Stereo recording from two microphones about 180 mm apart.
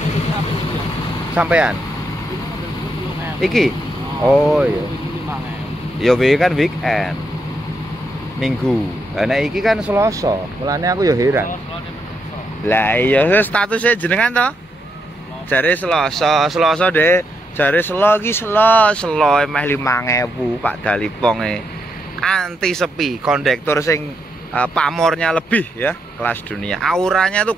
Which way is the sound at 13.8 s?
10° left (ahead or behind).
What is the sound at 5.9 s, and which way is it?
Speech, centre (ahead or behind).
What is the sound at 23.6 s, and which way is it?
Speech, 15° left (ahead or behind).